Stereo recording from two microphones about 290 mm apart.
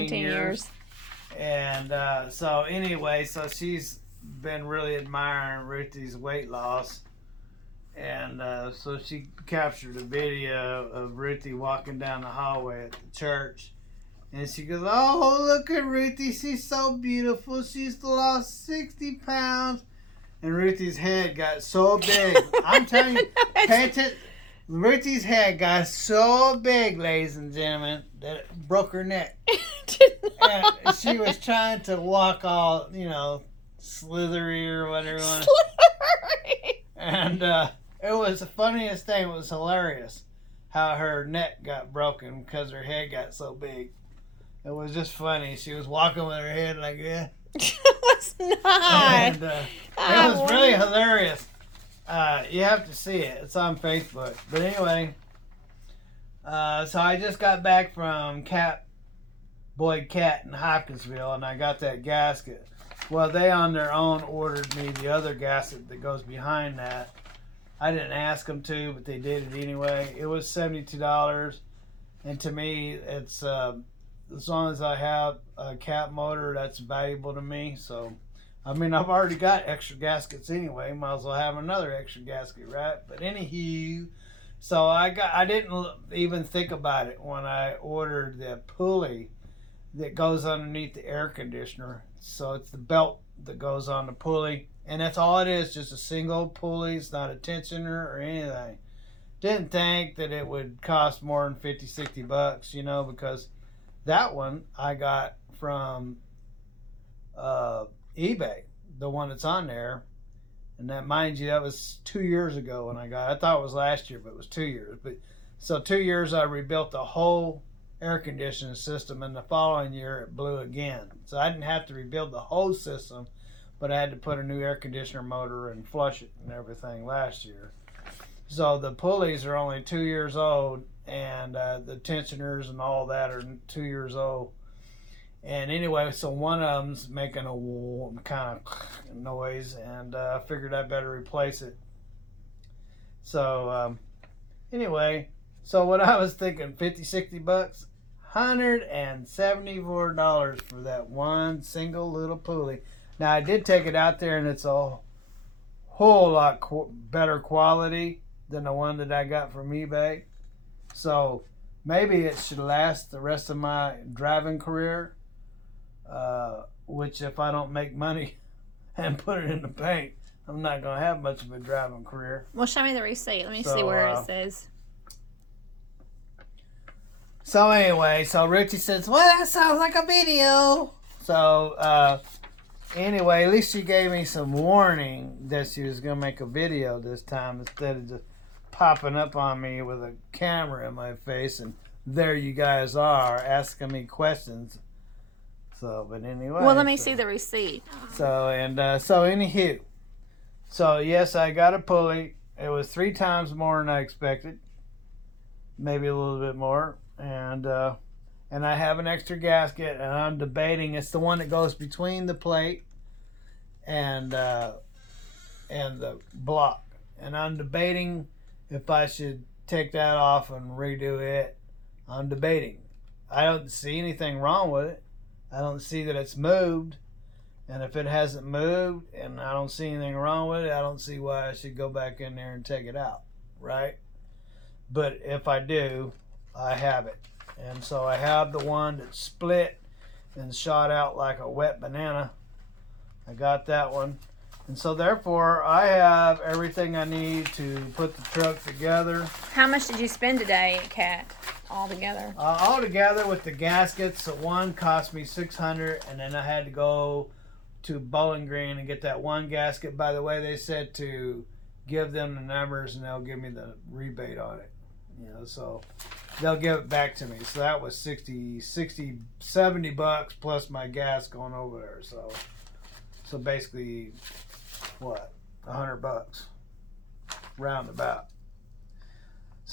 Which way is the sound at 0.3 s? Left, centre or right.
Centre.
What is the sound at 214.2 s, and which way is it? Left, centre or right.
Speech, left.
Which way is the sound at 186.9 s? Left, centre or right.
Centre.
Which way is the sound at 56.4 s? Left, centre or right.
Centre.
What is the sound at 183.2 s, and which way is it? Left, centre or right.
Speech, centre.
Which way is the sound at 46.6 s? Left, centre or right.
Centre.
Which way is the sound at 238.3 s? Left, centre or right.
Centre.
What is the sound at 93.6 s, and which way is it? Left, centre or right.
Speech, centre.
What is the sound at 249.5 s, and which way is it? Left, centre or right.
Speech, centre.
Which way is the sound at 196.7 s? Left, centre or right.
Centre.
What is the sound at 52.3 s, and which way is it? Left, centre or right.
Speech, centre.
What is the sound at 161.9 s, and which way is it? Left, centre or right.
Speech, centre.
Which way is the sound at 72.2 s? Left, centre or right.
Centre.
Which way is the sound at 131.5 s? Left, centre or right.
Centre.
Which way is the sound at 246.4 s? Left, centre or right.
Centre.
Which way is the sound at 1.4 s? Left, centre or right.
Centre.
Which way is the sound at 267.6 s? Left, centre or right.
Centre.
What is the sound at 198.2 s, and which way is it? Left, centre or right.
Speech, centre.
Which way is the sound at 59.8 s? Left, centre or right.
Centre.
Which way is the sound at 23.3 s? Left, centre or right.
Centre.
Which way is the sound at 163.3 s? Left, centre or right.
Centre.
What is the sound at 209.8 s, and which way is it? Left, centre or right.
Speech, centre.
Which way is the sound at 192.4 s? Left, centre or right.
Centre.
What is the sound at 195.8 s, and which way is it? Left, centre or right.
Speech, centre.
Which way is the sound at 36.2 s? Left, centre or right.
Centre.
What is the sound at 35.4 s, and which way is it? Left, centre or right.
Giggle, centre.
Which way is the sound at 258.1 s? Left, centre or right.
Centre.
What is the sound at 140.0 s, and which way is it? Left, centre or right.
Speech, centre.